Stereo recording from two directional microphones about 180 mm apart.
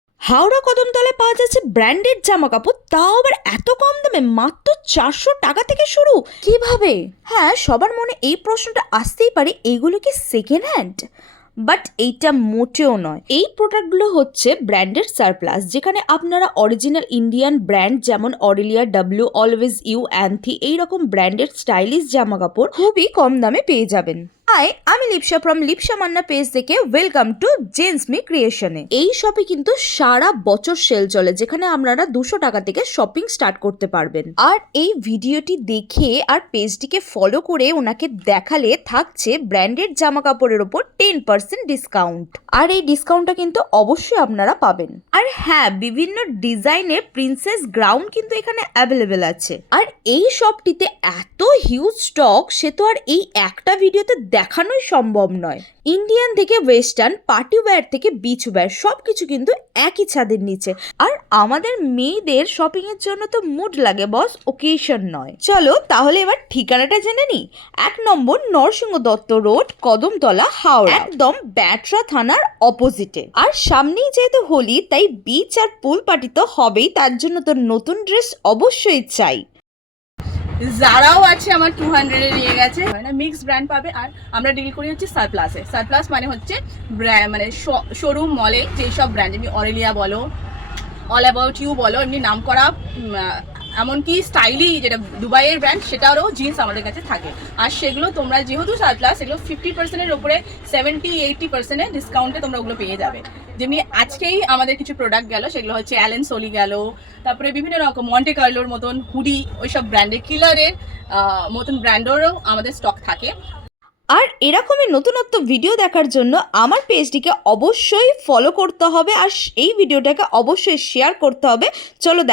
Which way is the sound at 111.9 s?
25° right (ahead or behind).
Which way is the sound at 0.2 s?
45° left (ahead or behind).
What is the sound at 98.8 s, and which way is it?
A woman's voice, 20° right (ahead or behind).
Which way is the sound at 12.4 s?
5° left (ahead or behind).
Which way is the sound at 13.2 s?
35° left (ahead or behind).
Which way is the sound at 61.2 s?
15° left (ahead or behind).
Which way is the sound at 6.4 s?
20° left (ahead or behind).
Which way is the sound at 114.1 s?
25° left (ahead or behind).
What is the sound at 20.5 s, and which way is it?
A woman's voice, 30° left (ahead or behind).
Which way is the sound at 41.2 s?
15° left (ahead or behind).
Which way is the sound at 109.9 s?
25° right (ahead or behind).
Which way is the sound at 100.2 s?
20° right (ahead or behind).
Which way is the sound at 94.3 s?
20° right (ahead or behind).